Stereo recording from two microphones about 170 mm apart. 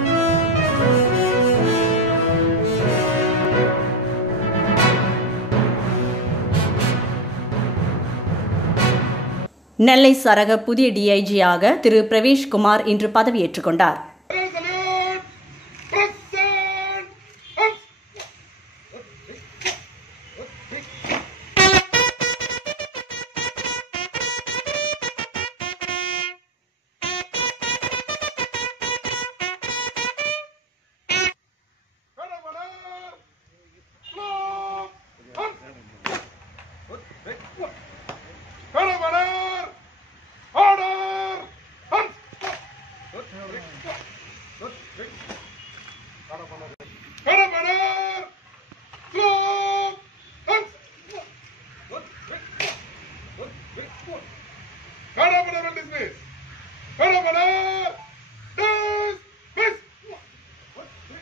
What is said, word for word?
நெல்லை சரக புதிய டிஐஜியாக திரு பிரவேஷ்குமார் இன்று பதவியேற்றுக் கொண்டார்.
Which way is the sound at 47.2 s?
90° left.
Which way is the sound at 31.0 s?
75° left (ahead or behind).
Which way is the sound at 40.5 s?
Centre (ahead or behind).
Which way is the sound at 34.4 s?
5° right (ahead or behind).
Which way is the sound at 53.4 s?
45° left (ahead or behind).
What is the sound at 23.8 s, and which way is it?
Music, 30° left (ahead or behind).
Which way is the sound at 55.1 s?
90° left.